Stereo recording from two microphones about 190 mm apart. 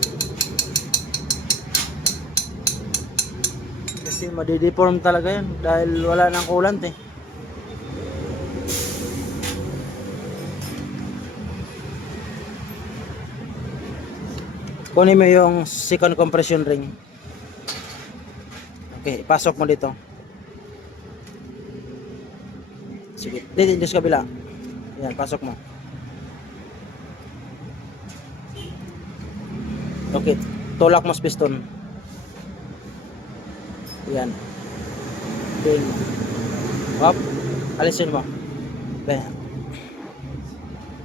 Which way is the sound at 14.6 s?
35° left (ahead or behind).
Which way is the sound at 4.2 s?
15° left (ahead or behind).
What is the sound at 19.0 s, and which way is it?
Speech, 40° left (ahead or behind).